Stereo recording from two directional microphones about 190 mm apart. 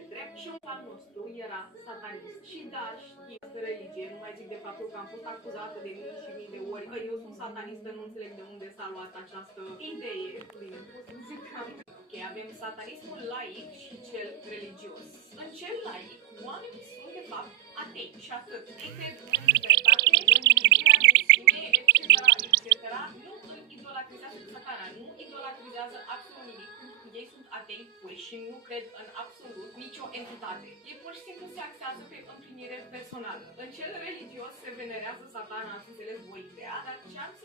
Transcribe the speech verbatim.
drept și un al nostru era satanist. Și da, știu această religie, nu mai zic de faptul că am fost acuzată de mii și mii de ori că eu sunt satanistă, nu înțeleg de unde s-a luat această idee. Bine, pot să zic că ok, avem satanismul laic și cel religios. În cel laic, oamenii sunt de fapt atei și atât. Ei cred în libertate, în iubirea de sine, et cetera, et cetera. Nu îl idolatrizează cu satana, nu idolatrizează absolut nimic, pentru că ei sunt atei puri și nu cred în absolut nicio entitate. Ei pur și simplu se axează pe împlinire personală. În cel religios se venerează satana, ați înțeles voi ideea, dar ce am să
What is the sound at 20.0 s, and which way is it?
Bird, 65° right (ahead or behind).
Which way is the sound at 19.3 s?
65° right (ahead or behind).